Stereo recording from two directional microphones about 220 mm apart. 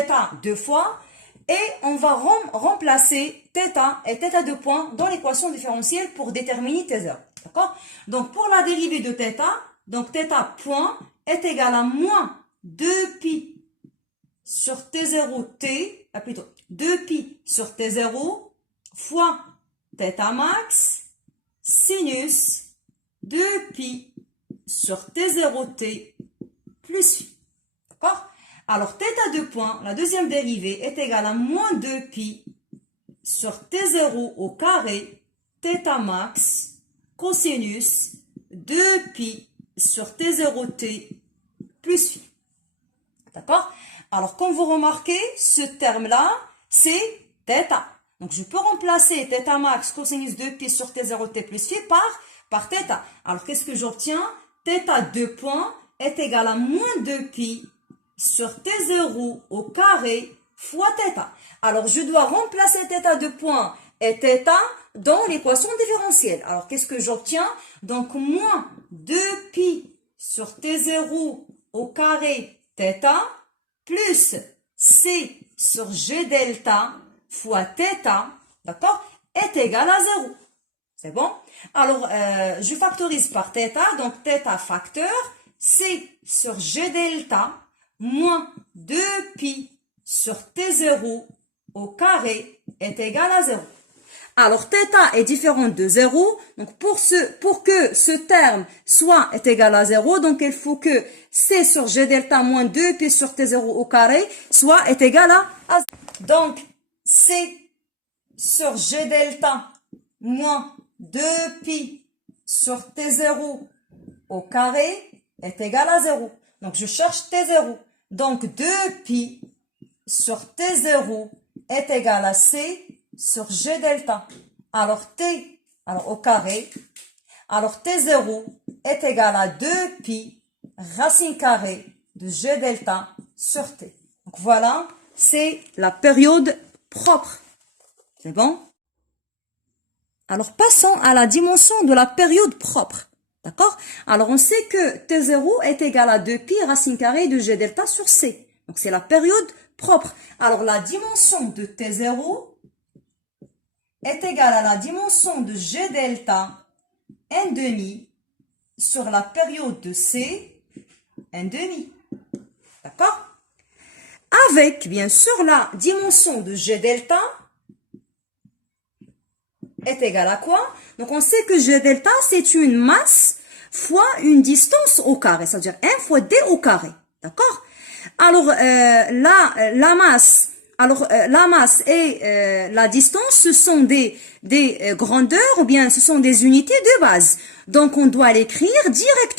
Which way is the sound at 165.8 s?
45° left (ahead or behind).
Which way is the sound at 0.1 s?
35° left (ahead or behind).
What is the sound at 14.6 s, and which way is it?
Speech, 35° left (ahead or behind).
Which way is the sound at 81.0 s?
35° left (ahead or behind).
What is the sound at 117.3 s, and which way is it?
Speech, 35° left (ahead or behind).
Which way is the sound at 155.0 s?
40° left (ahead or behind).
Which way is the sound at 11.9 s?
35° left (ahead or behind).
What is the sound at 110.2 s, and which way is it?
A woman's voice, 20° left (ahead or behind).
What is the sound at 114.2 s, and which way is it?
A woman's voice, 15° left (ahead or behind).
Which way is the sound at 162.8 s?
45° left (ahead or behind).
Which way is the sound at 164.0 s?
50° left (ahead or behind).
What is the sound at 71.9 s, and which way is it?
Speech, 35° left (ahead or behind).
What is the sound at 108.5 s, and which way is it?
Speech, 30° left (ahead or behind).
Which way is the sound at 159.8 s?
40° left (ahead or behind).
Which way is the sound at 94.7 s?
55° left (ahead or behind).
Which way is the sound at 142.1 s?
40° left (ahead or behind).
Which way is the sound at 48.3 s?
30° left (ahead or behind).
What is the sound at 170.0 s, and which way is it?
A woman's voice, 40° left (ahead or behind).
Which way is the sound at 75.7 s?
30° left (ahead or behind).